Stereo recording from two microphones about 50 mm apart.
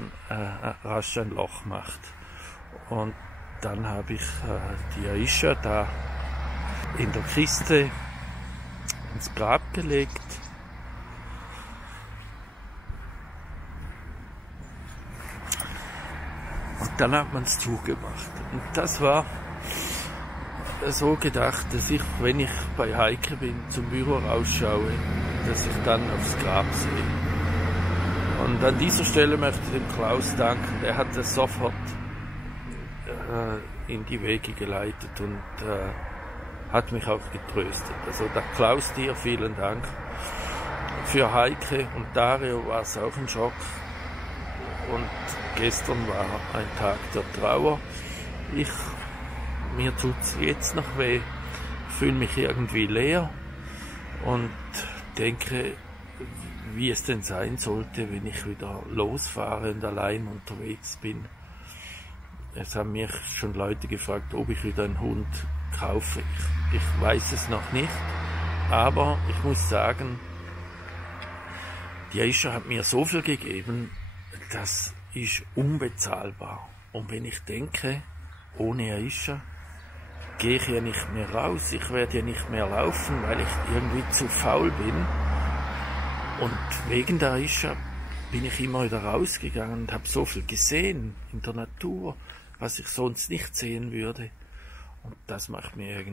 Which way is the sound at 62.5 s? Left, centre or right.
Right.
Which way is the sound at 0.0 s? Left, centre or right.
Right.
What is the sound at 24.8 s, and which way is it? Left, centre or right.
Speech, centre.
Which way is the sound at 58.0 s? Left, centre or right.
Right.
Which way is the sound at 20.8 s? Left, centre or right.
Right.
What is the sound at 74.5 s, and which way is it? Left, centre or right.
Speech, right.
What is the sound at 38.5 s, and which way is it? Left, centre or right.
Speech, right.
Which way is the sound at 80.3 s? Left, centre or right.
Right.